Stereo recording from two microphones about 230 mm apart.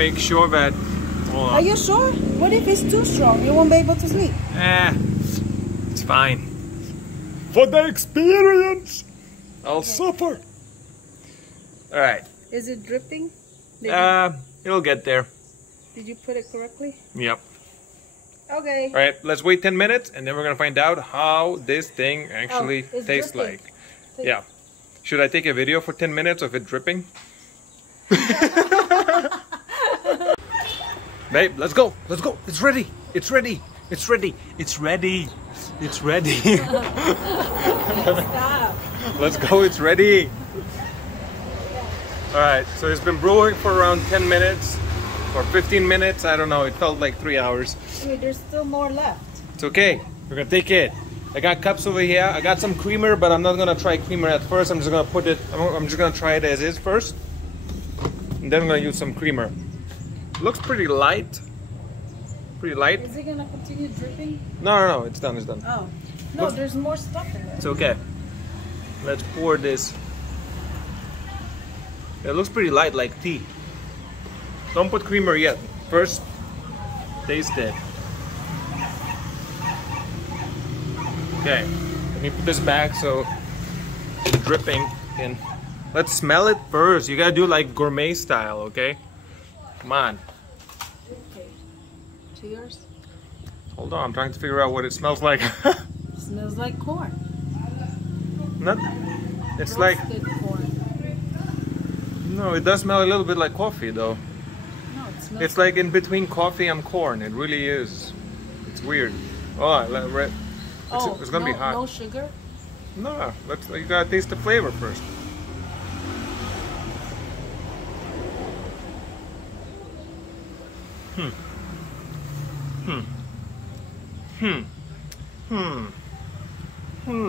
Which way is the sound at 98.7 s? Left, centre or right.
Centre.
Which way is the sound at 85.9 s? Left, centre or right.
Centre.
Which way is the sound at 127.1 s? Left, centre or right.
Centre.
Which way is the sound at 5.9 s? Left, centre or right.
Centre.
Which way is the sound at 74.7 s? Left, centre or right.
Centre.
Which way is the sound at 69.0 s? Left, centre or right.
Centre.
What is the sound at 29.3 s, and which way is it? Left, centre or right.
Chuckle, right.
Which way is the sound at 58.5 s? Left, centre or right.
Centre.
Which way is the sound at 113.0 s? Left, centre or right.
Centre.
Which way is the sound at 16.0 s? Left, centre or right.
Right.